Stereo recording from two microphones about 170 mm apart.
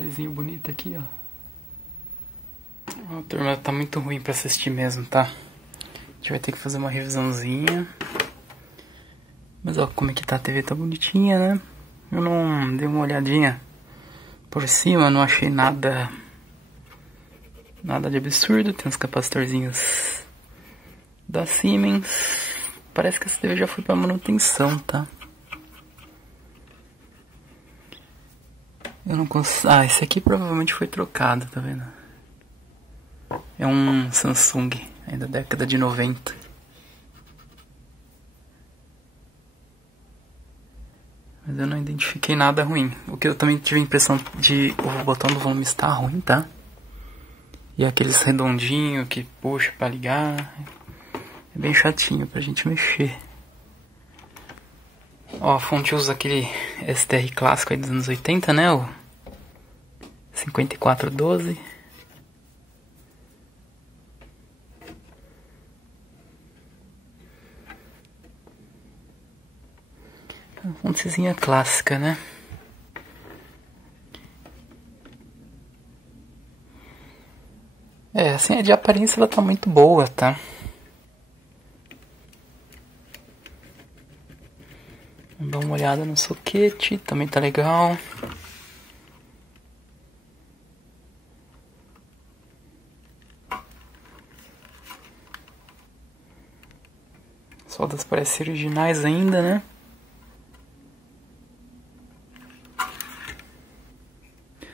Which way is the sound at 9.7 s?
30° right (ahead or behind).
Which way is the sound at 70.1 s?
20° right (ahead or behind).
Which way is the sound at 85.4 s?
Centre (ahead or behind).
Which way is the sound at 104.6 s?
10° right (ahead or behind).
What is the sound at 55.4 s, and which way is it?
Speech, 10° right (ahead or behind).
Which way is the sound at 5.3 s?
30° right (ahead or behind).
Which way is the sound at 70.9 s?
5° right (ahead or behind).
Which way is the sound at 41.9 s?
5° right (ahead or behind).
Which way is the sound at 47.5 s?
30° right (ahead or behind).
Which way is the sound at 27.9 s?
10° right (ahead or behind).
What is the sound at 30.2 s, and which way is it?
Speech, 20° right (ahead or behind).